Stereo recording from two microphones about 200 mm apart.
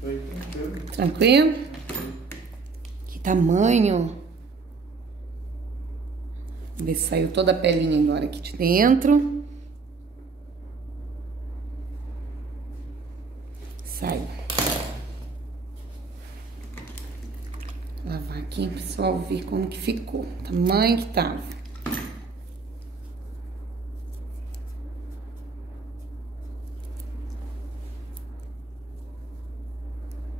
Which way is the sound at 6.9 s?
55° right (ahead or behind).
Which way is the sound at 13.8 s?
45° right (ahead or behind).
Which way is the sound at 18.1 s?
50° right (ahead or behind).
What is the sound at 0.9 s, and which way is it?
Speech, 55° right (ahead or behind).